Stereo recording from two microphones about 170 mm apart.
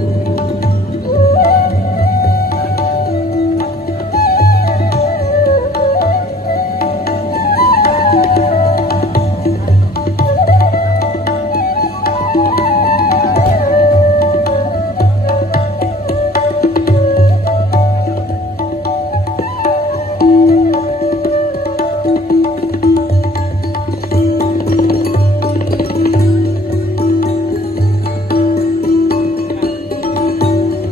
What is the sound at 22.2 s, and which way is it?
Music, 60° left (ahead or behind).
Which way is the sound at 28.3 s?
60° left (ahead or behind).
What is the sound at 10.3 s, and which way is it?
Music, 60° left (ahead or behind).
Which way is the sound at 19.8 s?
55° left (ahead or behind).